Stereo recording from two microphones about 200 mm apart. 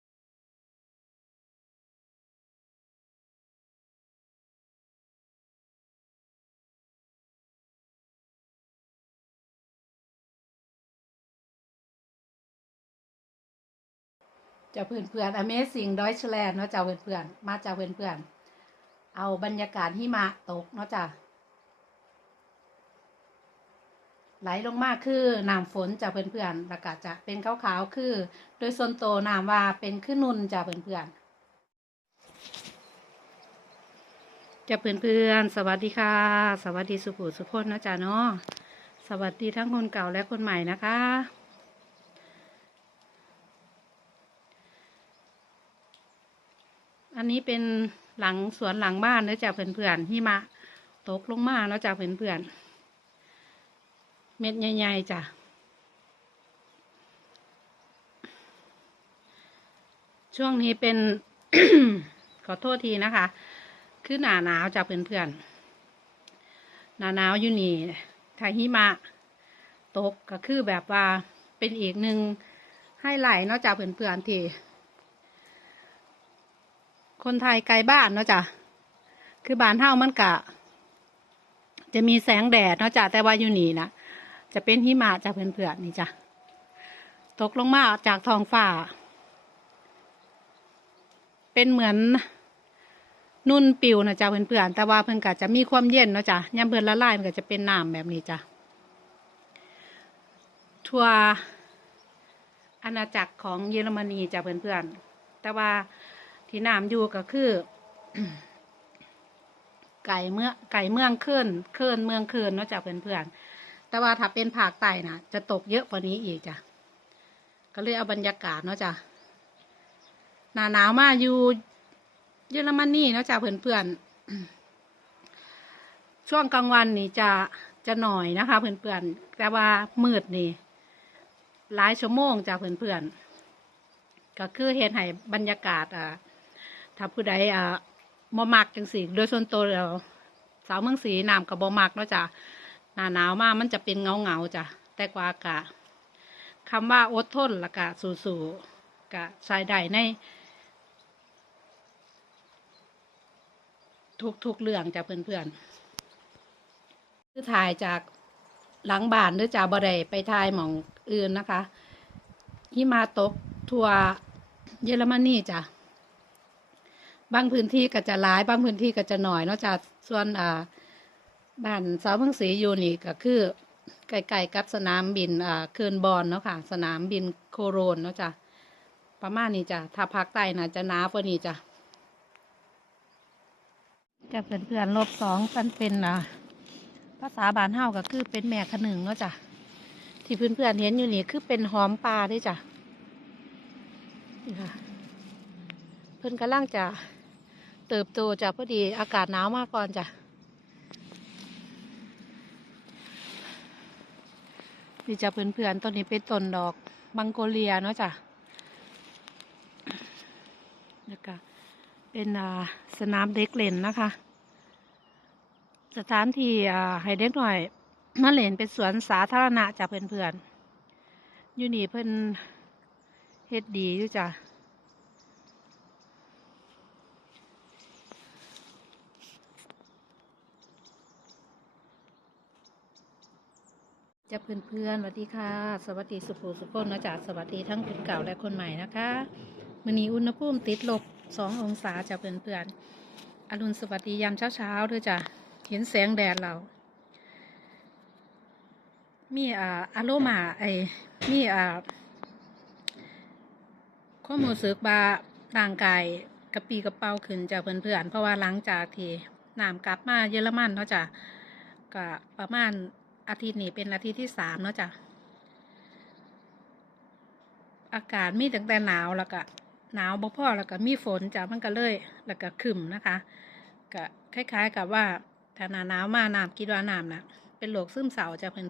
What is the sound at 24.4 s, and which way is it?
Speech, 10° left (ahead or behind).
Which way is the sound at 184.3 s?
5° left (ahead or behind).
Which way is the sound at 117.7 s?
15° right (ahead or behind).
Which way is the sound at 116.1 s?
15° right (ahead or behind).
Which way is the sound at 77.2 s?
10° right (ahead or behind).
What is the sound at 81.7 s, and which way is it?
A woman's voice, 10° right (ahead or behind).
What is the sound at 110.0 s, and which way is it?
A woman's voice, 10° right (ahead or behind).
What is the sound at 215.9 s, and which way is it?
A woman's voice, 10° right (ahead or behind).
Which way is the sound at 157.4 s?
Centre (ahead or behind).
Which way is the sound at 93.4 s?
5° right (ahead or behind).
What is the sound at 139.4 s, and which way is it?
A woman's voice, 5° right (ahead or behind).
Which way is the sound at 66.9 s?
5° right (ahead or behind).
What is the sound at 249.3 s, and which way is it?
A woman's voice, 10° right (ahead or behind).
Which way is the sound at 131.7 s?
10° right (ahead or behind).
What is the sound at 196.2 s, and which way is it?
Speech, 5° right (ahead or behind).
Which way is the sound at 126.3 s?
10° right (ahead or behind).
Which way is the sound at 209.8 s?
10° right (ahead or behind).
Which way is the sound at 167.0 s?
5° right (ahead or behind).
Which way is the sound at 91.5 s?
10° right (ahead or behind).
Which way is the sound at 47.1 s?
5° right (ahead or behind).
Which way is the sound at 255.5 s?
10° right (ahead or behind).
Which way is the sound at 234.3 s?
10° right (ahead or behind).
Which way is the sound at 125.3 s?
15° right (ahead or behind).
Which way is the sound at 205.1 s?
10° right (ahead or behind).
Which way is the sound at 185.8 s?
5° left (ahead or behind).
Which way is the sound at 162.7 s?
Centre (ahead or behind).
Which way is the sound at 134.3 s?
10° right (ahead or behind).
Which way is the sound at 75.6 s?
15° right (ahead or behind).